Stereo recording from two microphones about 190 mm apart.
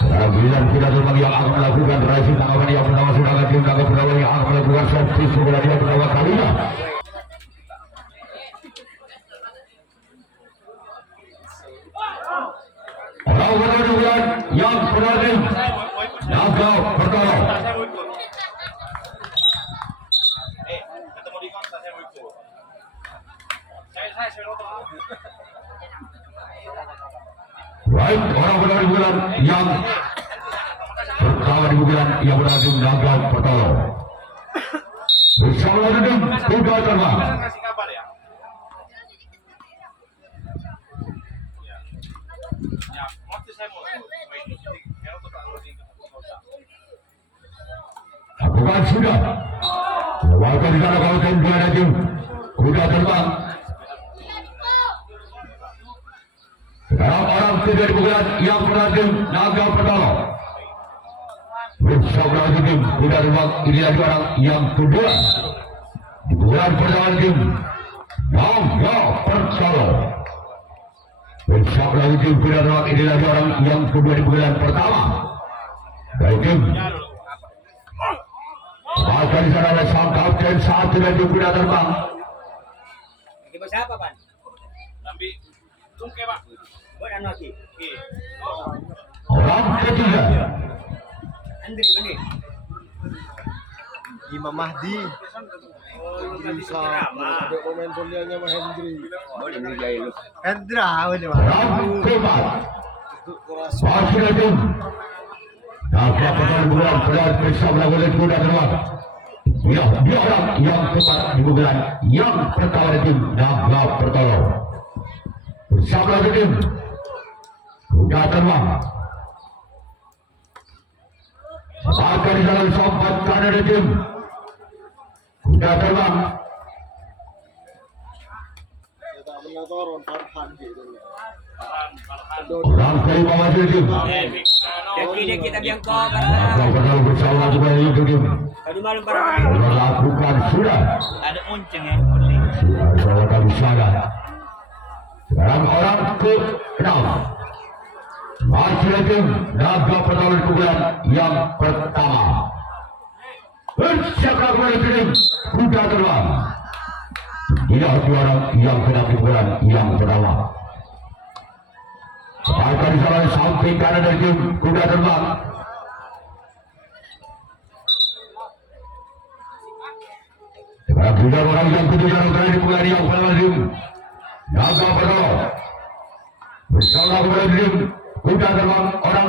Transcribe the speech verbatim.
Bila tidak ada yang akan melakukan raisi tanggapan yang pertama sudah akan tim tanggapan pertama yang akan melakukan safety sudah dia pertama kalinya. Orang-orang yang berani Naga pertama. Eh, ketemu di konser saya mau ikut. Saya saya saya nonton. Baik, orang-orang bulan yang pertama di bulan yang berhasil Naga pertama. Bersama dengan Buka Terbang. Bukan sudah. Warga di sana kalau tim dua tim Kuda Terbang. Sekarang orang tidak dibuat yang berhasil Naga pertama. Bersama tim Kuda Terbang inilah orang yang kedua. Di bulan pertama tim Naga pertama. Bersama tim Kuda Terbang inilah orang yang kedua di bulan pertama. Dari tim maka di sana ada sang kapten satu dan tim Kuda Terbang. Lagi siapa, Pan? Tapi tungke, Pak. Buat anak lagi. Orang ketiga. Andri, Andri. Imam Mahdi. Bisa. Ada komen pilihannya Mas Hendri. Oh, ini jahil. Hendra, ini Mas. Orang keempat. Masih ada tim. Naga pertama bulan berat bersama dengan Kuda Terbang. Ya, dia orang yang keempat di bulan yang pertama tim Naga pertama. Bersama dengan tim Kuda Terbang. Akan di dalam sompat kanan tim Kuda Terbang. Orang kelima masih tim. Deki deki tapi yang kau kalau bersama juga yang tim. Tadi malam barang lakukan sudah. Ada unceng yang penting. Sudah tak bisa dah. Sekarang orang ke enam. Masih tim Naga pertama bulan yang pertama. Bersiaplah kepada tim Kuda Terbang. Inilah juara yang kena di bulan yang pertama. Akan disalah samping kanan dari tim Kuda Terbang. Sekarang sudah orang yang kedua yang kena di bulan yang pertama tim Naga pertama. Bersama kepada tim Kuda Terbang orang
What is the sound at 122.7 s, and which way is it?
Music, 60° left (ahead or behind).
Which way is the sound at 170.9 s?
60° left (ahead or behind).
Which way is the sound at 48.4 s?
60° left (ahead or behind).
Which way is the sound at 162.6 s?
60° left (ahead or behind).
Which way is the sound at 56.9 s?
60° left (ahead or behind).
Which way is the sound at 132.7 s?
60° left (ahead or behind).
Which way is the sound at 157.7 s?
60° left (ahead or behind).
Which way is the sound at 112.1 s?
60° left (ahead or behind).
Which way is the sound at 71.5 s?
60° left (ahead or behind).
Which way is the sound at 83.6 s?
45° left (ahead or behind).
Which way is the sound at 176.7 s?
60° left (ahead or behind).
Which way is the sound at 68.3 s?
60° left (ahead or behind).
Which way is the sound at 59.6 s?
60° left (ahead or behind).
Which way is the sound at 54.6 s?
50° left (ahead or behind).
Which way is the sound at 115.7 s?
60° left (ahead or behind).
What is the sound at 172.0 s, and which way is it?
A man's voice, 60° left (ahead or behind).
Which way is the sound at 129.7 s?
40° right (ahead or behind).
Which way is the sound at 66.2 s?
60° left (ahead or behind).